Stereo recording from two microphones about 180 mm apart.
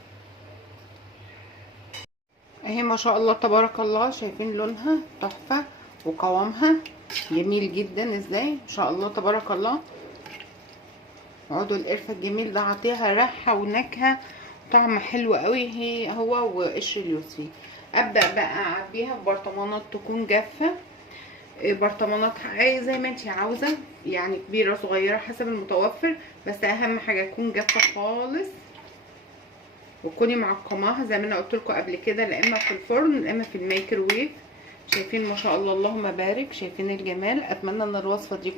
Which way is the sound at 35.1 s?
50° left (ahead or behind).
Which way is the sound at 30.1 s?
55° left (ahead or behind).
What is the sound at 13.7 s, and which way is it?
Speech, 45° left (ahead or behind).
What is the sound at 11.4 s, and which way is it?
Speech, 20° left (ahead or behind).